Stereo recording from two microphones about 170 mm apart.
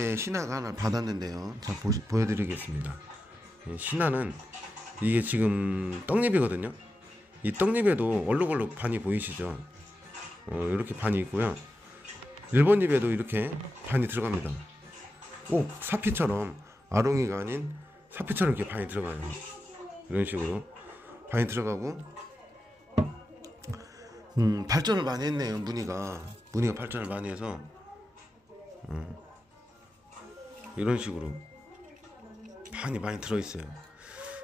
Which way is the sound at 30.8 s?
5° right (ahead or behind).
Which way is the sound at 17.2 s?
15° right (ahead or behind).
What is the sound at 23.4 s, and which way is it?
Speech, 20° right (ahead or behind).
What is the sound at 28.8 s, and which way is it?
Speech, 5° right (ahead or behind).